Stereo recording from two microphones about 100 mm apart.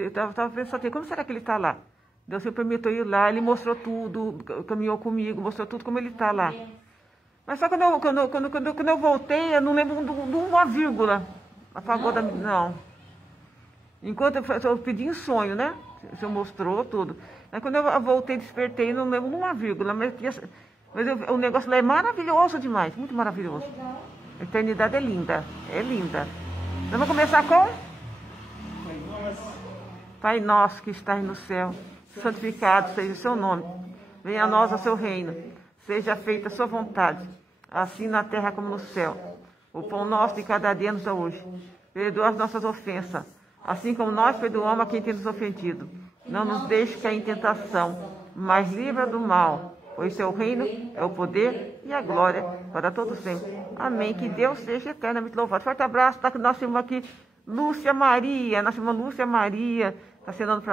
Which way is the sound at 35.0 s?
5° left (ahead or behind).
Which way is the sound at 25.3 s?
5° left (ahead or behind).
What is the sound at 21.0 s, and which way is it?
Speech, 20° left (ahead or behind).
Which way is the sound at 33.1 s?
25° left (ahead or behind).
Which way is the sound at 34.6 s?
20° left (ahead or behind).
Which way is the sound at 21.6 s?
5° left (ahead or behind).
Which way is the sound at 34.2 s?
5° left (ahead or behind).